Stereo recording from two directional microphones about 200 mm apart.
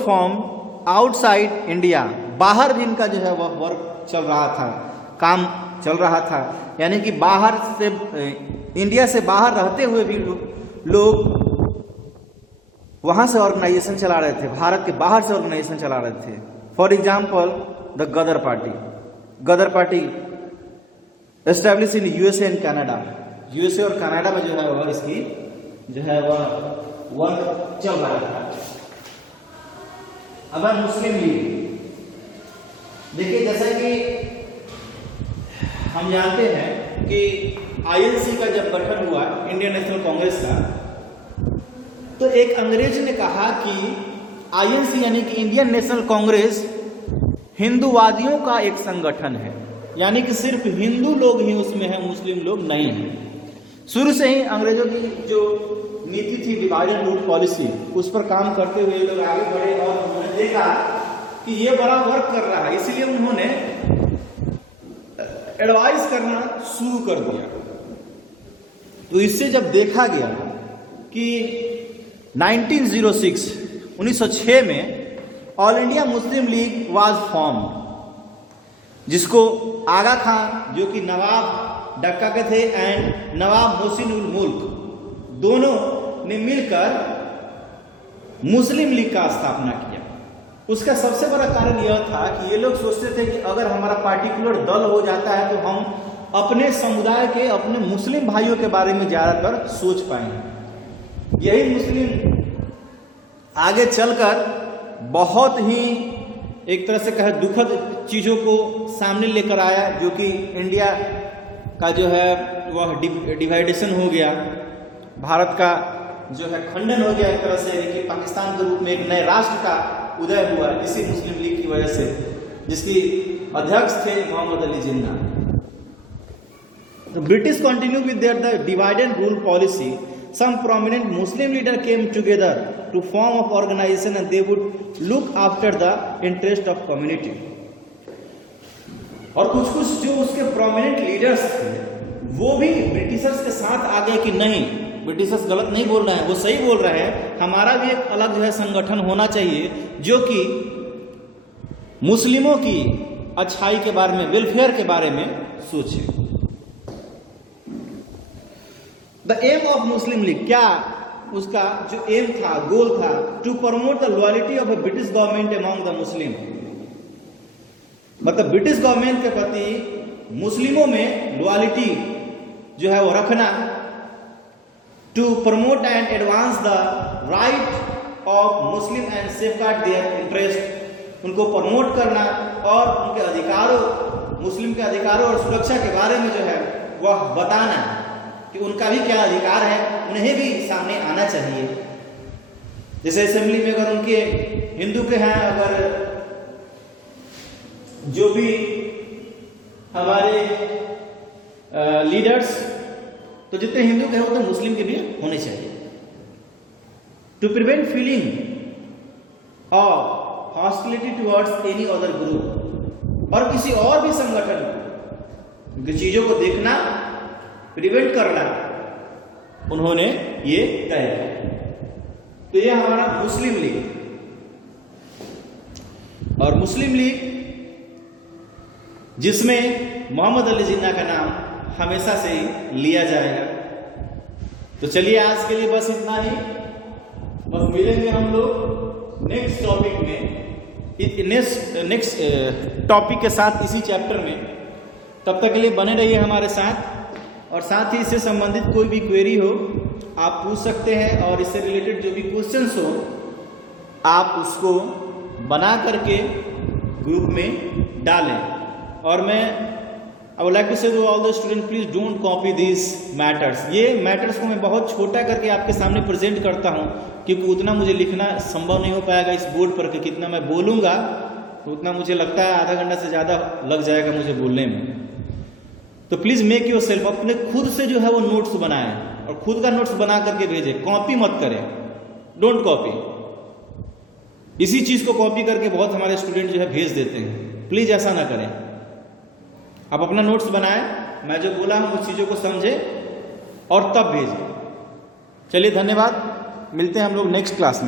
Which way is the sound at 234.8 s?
35° right (ahead or behind).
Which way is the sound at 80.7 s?
35° right (ahead or behind).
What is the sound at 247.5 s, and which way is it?
A man's voice, 45° right (ahead or behind).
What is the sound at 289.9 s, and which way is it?
A man's voice, 35° right (ahead or behind).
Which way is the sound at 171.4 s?
35° right (ahead or behind).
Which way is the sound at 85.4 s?
40° right (ahead or behind).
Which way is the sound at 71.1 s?
35° right (ahead or behind).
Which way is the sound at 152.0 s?
25° right (ahead or behind).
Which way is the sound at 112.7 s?
35° right (ahead or behind).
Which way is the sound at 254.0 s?
15° right (ahead or behind).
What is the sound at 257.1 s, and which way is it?
A man's voice, 50° right (ahead or behind).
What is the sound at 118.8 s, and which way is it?
A man's voice, 20° right (ahead or behind).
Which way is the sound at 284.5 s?
35° right (ahead or behind).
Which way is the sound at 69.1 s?
35° right (ahead or behind).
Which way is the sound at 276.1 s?
35° right (ahead or behind).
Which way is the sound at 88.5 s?
40° right (ahead or behind).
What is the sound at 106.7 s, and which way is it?
A man's voice, 35° right (ahead or behind).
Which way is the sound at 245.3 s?
25° right (ahead or behind).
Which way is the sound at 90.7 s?
45° right (ahead or behind).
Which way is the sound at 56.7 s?
20° right (ahead or behind).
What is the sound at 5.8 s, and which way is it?
A man's voice, 15° right (ahead or behind).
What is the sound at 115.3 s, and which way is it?
A man's voice, 10° right (ahead or behind).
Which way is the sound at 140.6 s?
50° right (ahead or behind).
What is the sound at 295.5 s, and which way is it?
A man's voice, 30° right (ahead or behind).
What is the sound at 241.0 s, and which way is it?
A man's voice, 40° right (ahead or behind).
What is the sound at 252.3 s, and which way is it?
A man's voice, 45° right (ahead or behind).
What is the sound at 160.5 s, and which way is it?
A man's voice, 35° right (ahead or behind).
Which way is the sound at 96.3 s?
35° right (ahead or behind).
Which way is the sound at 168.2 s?
40° right (ahead or behind).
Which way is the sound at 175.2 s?
40° right (ahead or behind).